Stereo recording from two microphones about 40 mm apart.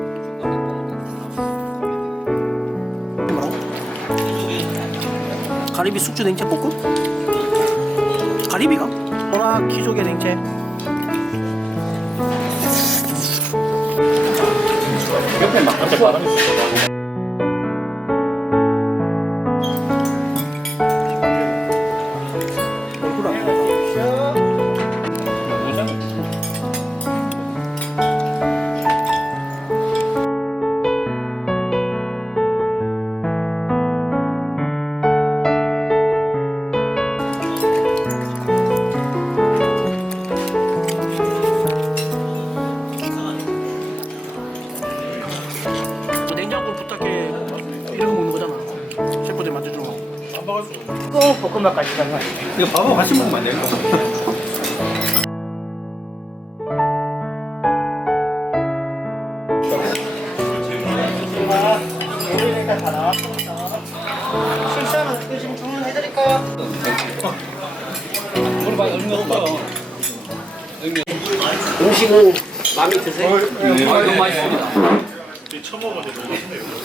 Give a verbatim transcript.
가리비 숙주 냉채 볶음? 가리비가? 워낙 기조개 냉채. 옆에 막 앞에 바람이 있어. 또 볶음밥까지 가는 거야. 이거 밥하고 같이 먹으면 안 될까? 오일에다 다 나왔습니다. 실시하면 어떻게 지금 주문해드릴까요? 오늘 많이 얼마 없어요. 음식은 마음에 드세요? 네, 너무 맛있습니다. 처음 먹어도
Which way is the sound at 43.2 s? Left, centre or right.
Centre.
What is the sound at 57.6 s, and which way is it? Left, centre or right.
Music, centre.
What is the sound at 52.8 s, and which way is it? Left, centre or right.
Speech, left.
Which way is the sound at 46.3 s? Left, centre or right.
Right.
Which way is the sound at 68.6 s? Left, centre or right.
Centre.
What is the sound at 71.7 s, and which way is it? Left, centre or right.
Speech, centre.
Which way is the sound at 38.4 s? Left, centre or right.
Centre.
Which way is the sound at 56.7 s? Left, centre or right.
Centre.